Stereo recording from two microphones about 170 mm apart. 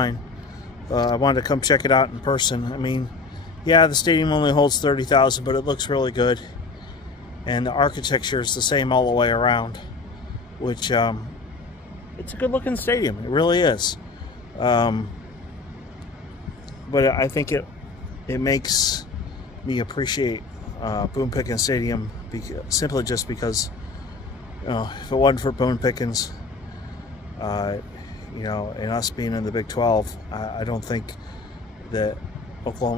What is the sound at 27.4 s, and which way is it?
Speech, 25° left (ahead or behind).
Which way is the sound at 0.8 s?
25° left (ahead or behind).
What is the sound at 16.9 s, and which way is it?
Speech, 20° left (ahead or behind).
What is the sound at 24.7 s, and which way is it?
Speech, 25° left (ahead or behind).